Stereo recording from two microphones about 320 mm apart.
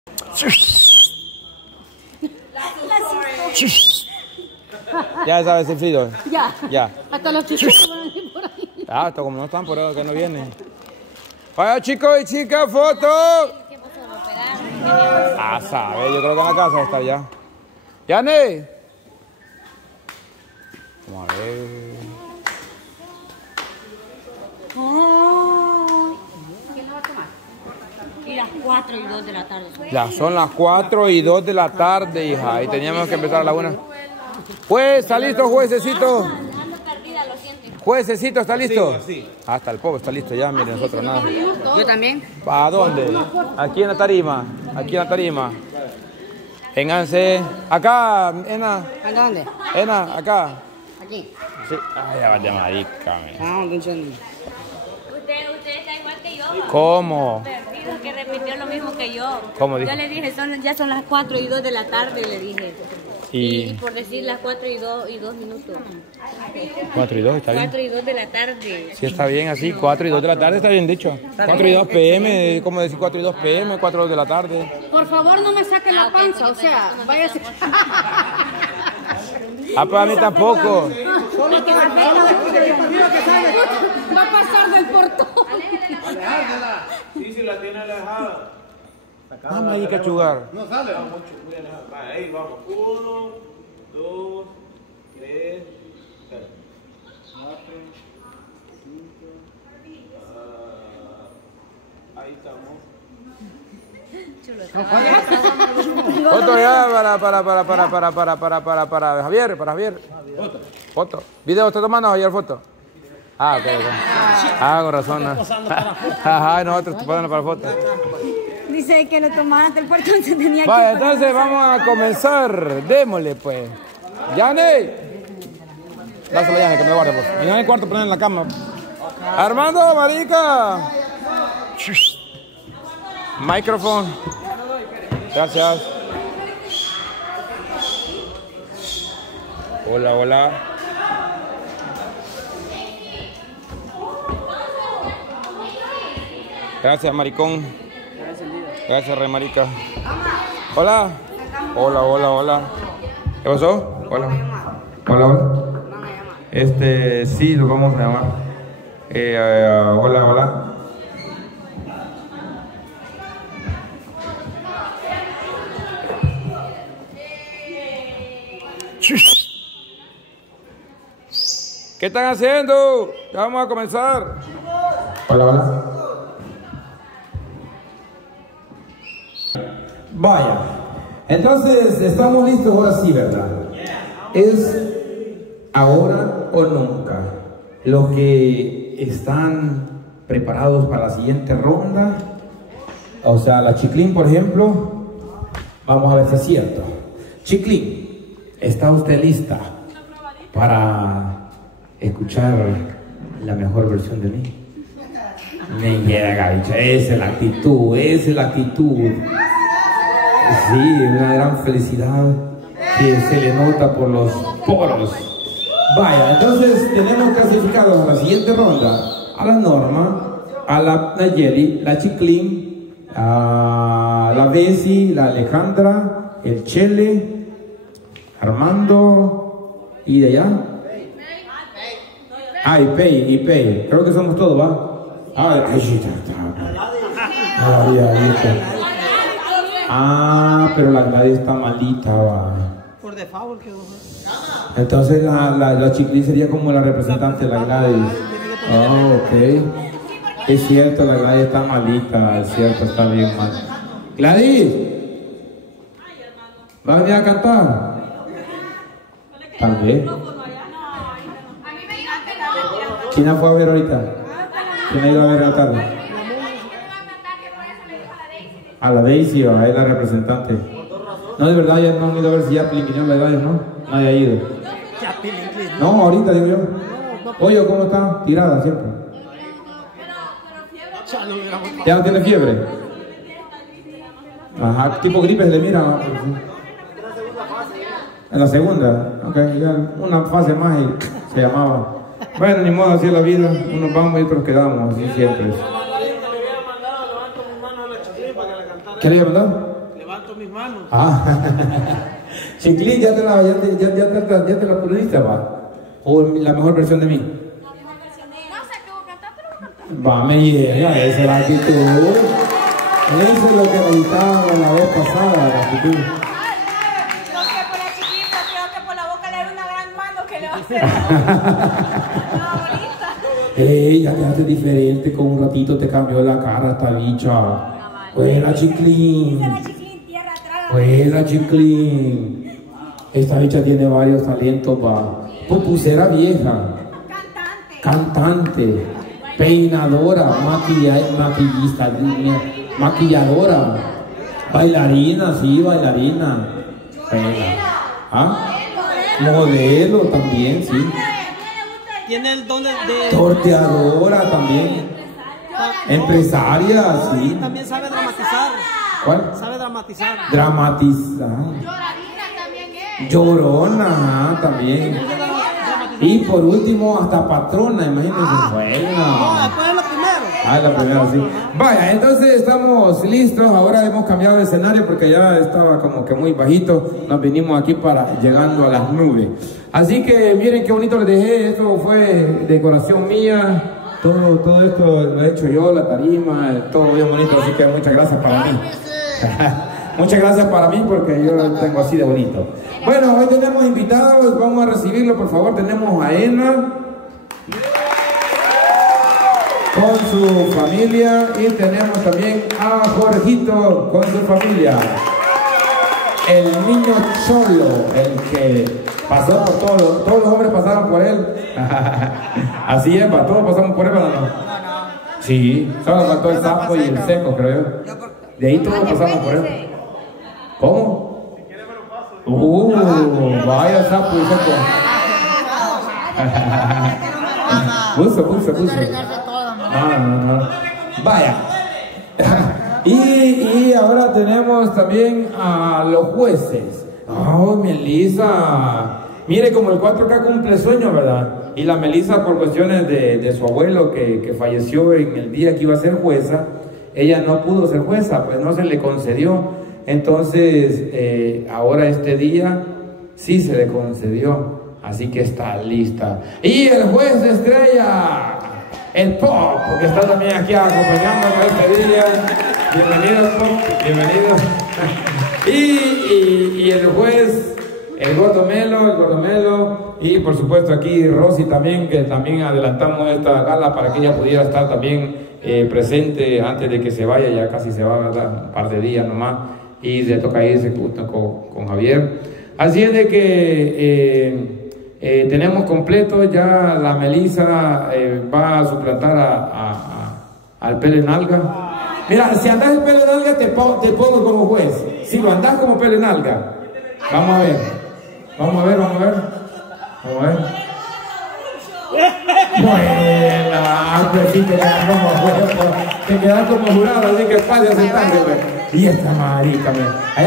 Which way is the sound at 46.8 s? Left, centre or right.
Centre.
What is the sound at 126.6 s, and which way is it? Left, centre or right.
A man's voice, centre.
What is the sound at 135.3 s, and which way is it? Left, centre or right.
A man's voice, centre.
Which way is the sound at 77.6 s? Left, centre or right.
Centre.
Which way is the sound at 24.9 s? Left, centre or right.
Left.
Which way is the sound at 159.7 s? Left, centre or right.
Right.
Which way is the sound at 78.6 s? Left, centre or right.
Left.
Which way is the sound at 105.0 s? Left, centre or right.
Left.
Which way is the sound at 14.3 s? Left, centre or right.
Centre.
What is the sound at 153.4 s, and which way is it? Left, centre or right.
A man's voice, centre.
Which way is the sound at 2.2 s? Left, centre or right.
Right.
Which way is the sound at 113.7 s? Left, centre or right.
Right.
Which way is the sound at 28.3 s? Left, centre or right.
Left.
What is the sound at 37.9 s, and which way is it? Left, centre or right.
A man's voice, centre.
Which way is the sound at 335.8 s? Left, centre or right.
Centre.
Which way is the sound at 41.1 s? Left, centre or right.
Right.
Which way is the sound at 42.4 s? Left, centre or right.
Centre.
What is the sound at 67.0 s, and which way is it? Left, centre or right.
A woman's voice, right.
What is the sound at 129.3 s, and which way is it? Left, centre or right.
A man's voice, centre.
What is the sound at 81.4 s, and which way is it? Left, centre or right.
Chatter, left.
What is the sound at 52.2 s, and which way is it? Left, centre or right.
A woman's voice, right.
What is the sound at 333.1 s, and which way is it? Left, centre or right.
A man's voice, centre.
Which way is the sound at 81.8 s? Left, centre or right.
Left.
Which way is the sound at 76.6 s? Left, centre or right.
Left.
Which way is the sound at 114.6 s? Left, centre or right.
Centre.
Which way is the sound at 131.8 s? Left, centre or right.
Centre.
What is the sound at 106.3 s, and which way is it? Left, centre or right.
Speech, centre.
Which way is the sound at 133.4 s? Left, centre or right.
Centre.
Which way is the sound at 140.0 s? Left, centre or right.
Right.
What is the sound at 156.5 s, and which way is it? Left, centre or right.
Speech, centre.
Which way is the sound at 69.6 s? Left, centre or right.
Centre.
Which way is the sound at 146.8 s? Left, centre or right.
Right.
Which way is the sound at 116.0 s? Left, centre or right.
Centre.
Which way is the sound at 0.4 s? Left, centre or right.
Centre.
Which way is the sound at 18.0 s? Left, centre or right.
Centre.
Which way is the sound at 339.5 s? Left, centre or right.
Centre.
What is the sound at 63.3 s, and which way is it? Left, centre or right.
A woman's voice, centre.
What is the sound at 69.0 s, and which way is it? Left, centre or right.
A woman's voice, centre.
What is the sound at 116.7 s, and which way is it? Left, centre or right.
A man's voice, centre.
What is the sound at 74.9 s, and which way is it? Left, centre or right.
A woman's voice, left.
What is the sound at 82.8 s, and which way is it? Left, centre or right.
Chatter, left.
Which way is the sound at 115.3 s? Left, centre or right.
Left.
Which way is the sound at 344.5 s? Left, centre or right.
Centre.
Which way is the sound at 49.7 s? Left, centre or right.
Centre.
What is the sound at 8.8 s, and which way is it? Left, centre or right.
Speech, centre.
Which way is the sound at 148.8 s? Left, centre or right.
Centre.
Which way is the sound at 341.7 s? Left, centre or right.
Centre.